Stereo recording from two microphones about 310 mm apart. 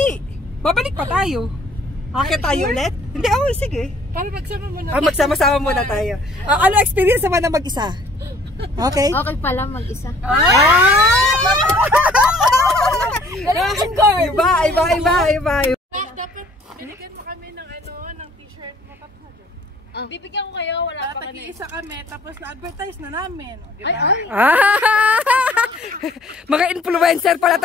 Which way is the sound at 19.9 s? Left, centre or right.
Left.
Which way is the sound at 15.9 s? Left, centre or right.
Right.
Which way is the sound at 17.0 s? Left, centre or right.
Right.